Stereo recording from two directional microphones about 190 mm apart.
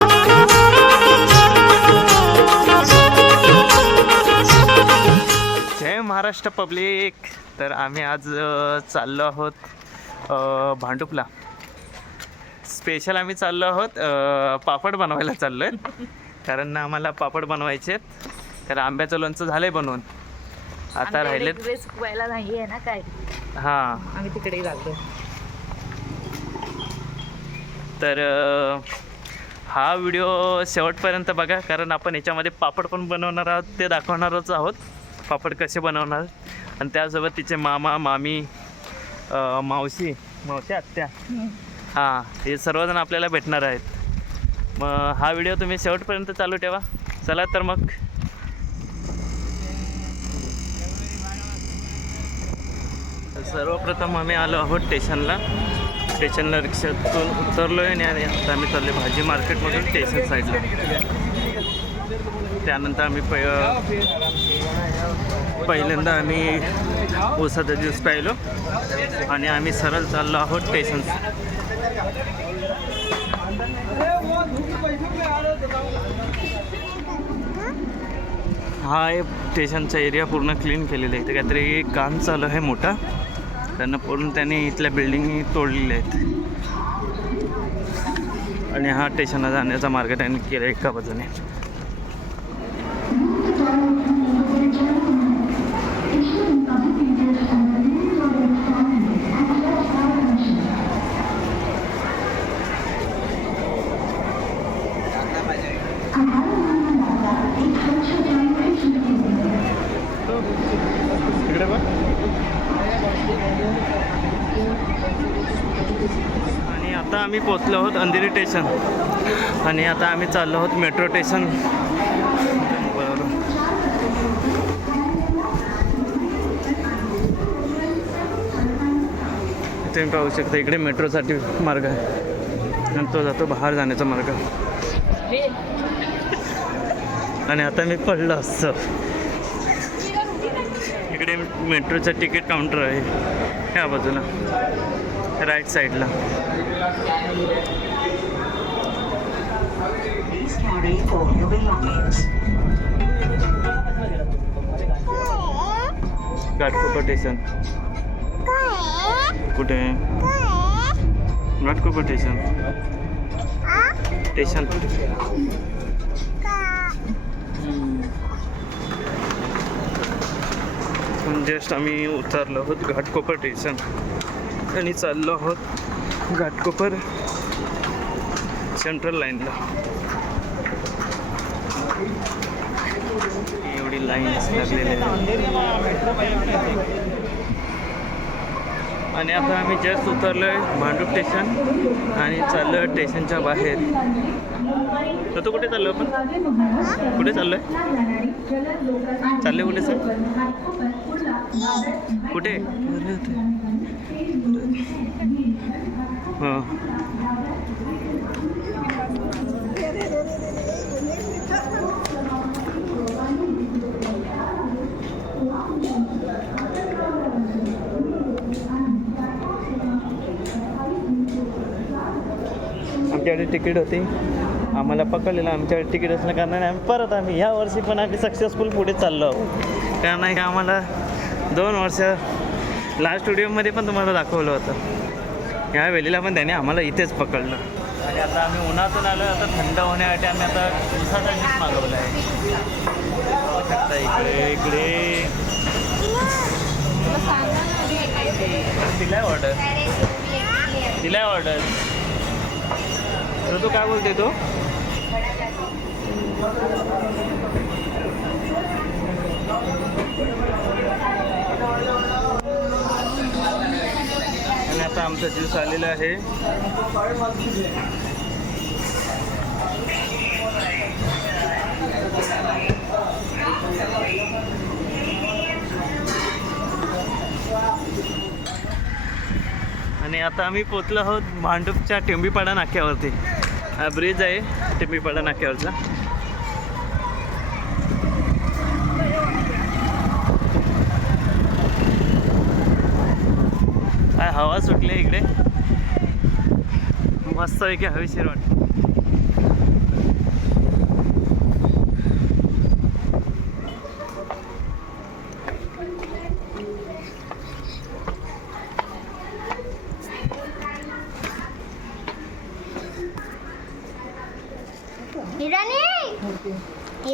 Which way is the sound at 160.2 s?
35° right (ahead or behind).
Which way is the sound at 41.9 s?
10° left (ahead or behind).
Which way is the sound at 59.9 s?
5° left (ahead or behind).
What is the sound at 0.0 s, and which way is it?
Music, centre (ahead or behind).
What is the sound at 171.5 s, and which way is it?
Speech, 5° left (ahead or behind).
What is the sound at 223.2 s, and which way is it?
Speech, 5° left (ahead or behind).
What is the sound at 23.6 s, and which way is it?
Speech, 5° left (ahead or behind).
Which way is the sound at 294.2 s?
Centre (ahead or behind).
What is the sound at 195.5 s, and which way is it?
Speech, 5° right (ahead or behind).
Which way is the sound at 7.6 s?
5° left (ahead or behind).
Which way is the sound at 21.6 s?
10° right (ahead or behind).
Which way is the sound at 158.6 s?
20° right (ahead or behind).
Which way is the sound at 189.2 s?
5° left (ahead or behind).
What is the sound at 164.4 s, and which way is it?
Speech, centre (ahead or behind).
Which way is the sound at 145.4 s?
10° right (ahead or behind).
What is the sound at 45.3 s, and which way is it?
Speech, 10° left (ahead or behind).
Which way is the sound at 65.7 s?
5° left (ahead or behind).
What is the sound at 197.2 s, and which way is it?
Speech, 5° left (ahead or behind).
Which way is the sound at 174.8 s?
5° left (ahead or behind).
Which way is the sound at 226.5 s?
Centre (ahead or behind).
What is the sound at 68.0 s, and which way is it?
Speech, 5° left (ahead or behind).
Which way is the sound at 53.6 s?
5° left (ahead or behind).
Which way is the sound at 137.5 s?
Centre (ahead or behind).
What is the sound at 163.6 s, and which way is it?
Music, 15° right (ahead or behind).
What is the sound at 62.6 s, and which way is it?
Speech, 5° left (ahead or behind).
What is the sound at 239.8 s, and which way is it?
Speech, 10° left (ahead or behind).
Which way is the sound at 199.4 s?
Centre (ahead or behind).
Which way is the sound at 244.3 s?
30° right (ahead or behind).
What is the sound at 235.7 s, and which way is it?
Speech, 5° right (ahead or behind).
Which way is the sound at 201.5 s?
25° right (ahead or behind).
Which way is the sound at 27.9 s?
Centre (ahead or behind).